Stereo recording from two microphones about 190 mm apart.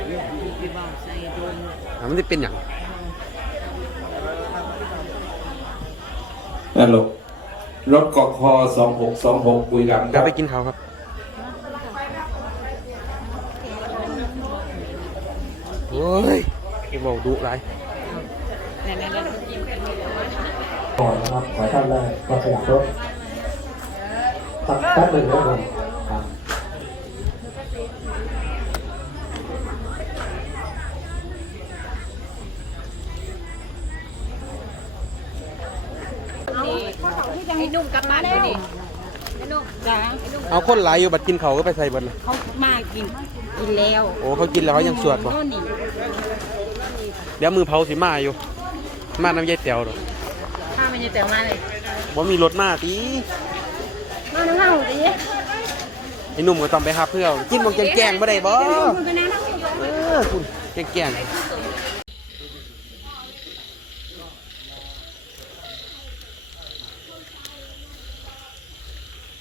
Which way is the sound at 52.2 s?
10° right (ahead or behind).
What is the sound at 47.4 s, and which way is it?
Speech, 10° right (ahead or behind).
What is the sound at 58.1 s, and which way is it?
Speech, 10° right (ahead or behind).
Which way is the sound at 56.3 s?
10° right (ahead or behind).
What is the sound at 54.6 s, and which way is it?
Speech, 75° right (ahead or behind).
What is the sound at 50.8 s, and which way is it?
Speech, 60° right (ahead or behind).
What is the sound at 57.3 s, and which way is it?
Speech, 15° left (ahead or behind).